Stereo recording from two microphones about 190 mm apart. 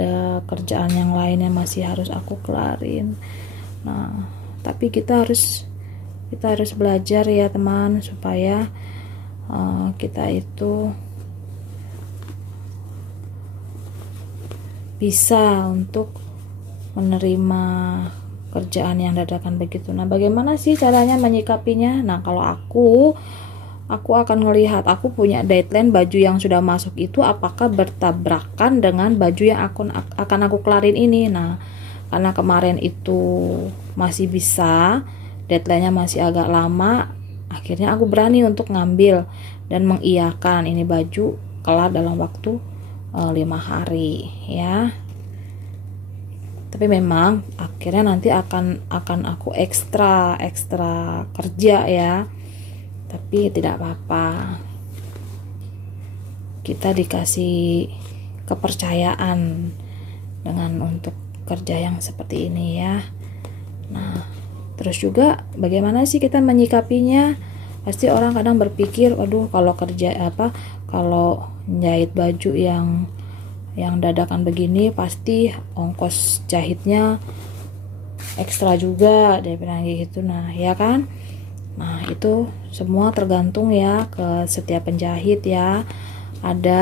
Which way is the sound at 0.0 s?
45° left (ahead or behind).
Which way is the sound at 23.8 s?
45° left (ahead or behind).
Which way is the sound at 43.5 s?
45° left (ahead or behind).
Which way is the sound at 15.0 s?
45° left (ahead or behind).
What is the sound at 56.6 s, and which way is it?
Speech, 40° left (ahead or behind).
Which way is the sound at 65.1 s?
45° left (ahead or behind).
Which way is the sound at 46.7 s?
45° left (ahead or behind).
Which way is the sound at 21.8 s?
45° left (ahead or behind).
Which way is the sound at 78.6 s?
50° left (ahead or behind).